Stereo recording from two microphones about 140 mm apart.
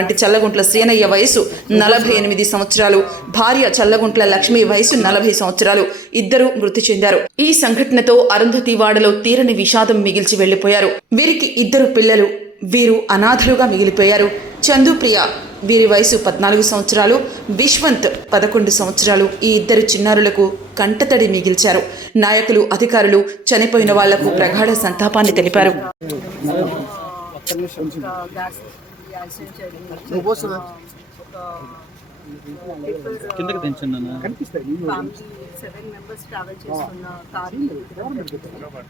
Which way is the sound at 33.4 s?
10° right (ahead or behind).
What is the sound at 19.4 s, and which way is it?
Speech, 25° right (ahead or behind).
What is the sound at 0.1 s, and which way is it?
A man's voice, 20° right (ahead or behind).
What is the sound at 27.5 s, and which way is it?
Speech, 35° left (ahead or behind).